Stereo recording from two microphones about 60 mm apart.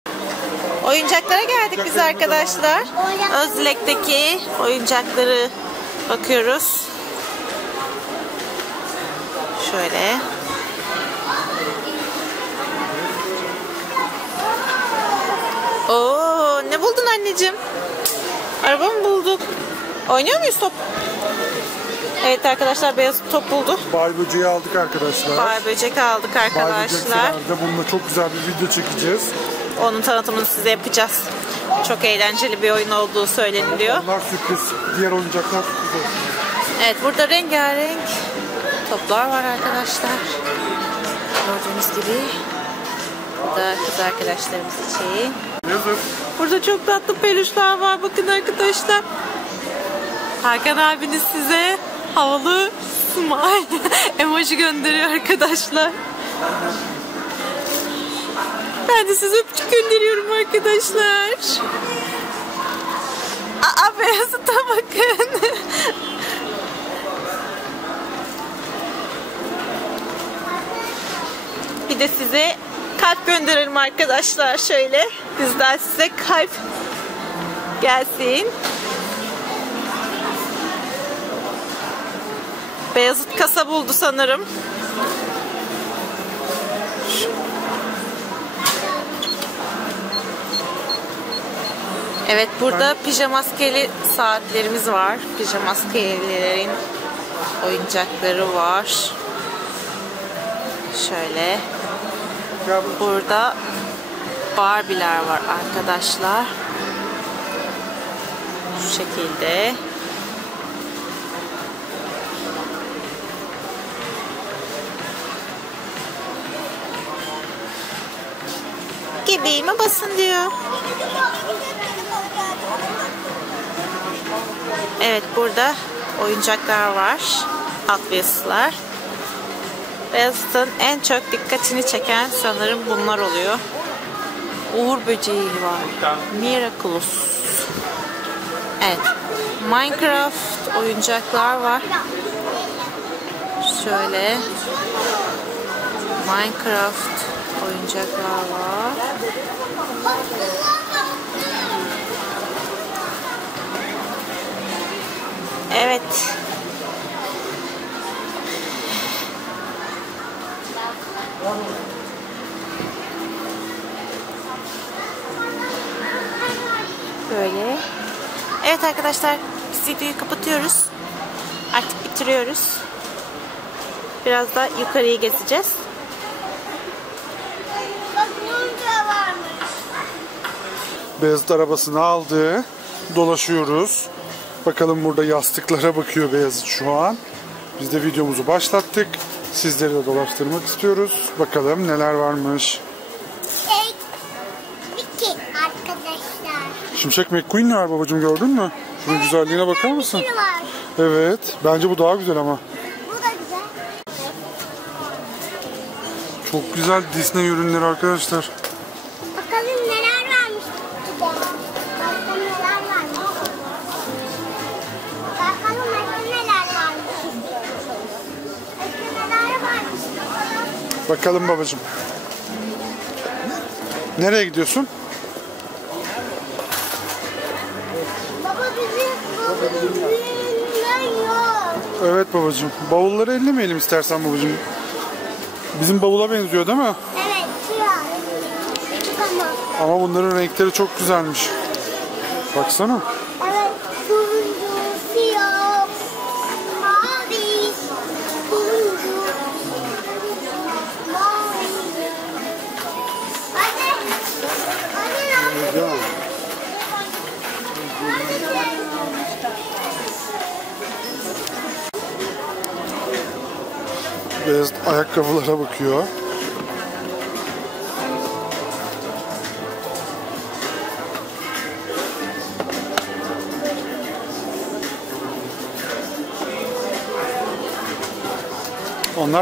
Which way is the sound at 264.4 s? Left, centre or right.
Centre.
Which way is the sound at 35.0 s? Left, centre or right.
Left.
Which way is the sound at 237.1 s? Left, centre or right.
Centre.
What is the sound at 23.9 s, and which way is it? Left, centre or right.
Speech, left.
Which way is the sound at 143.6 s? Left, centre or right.
Centre.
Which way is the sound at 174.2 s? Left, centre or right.
Left.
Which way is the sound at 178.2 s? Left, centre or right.
Centre.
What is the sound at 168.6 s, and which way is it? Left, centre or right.
Speech, centre.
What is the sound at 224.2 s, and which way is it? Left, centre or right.
Speech, centre.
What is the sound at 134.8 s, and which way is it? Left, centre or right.
A woman's voice, centre.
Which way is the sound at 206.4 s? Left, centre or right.
Left.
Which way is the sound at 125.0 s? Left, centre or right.
Centre.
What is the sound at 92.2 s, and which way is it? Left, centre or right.
Speech, centre.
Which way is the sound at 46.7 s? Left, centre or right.
Left.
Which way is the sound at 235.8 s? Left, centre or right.
Left.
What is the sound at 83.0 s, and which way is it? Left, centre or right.
A woman's voice, centre.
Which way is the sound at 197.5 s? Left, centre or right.
Left.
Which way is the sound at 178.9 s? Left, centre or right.
Centre.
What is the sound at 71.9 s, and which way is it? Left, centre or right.
A woman's voice, centre.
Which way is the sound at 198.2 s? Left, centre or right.
Centre.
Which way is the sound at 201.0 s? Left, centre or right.
Centre.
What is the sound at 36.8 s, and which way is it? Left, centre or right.
Speech, centre.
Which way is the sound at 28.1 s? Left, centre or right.
Left.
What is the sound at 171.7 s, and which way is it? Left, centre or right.
Speech, centre.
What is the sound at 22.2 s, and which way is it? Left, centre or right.
A woman's voice, centre.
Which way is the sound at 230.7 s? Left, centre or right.
Centre.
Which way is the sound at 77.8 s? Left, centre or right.
Centre.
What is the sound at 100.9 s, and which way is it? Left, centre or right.
Speech, centre.